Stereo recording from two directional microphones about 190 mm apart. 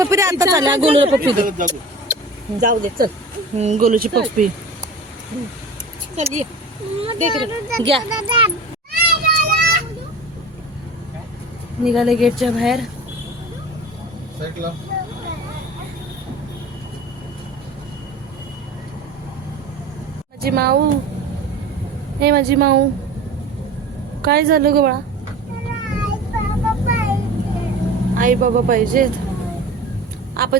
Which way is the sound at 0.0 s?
15° right (ahead or behind).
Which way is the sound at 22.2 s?
55° right (ahead or behind).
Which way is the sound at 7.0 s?
30° right (ahead or behind).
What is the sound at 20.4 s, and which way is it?
Speech, 55° right (ahead or behind).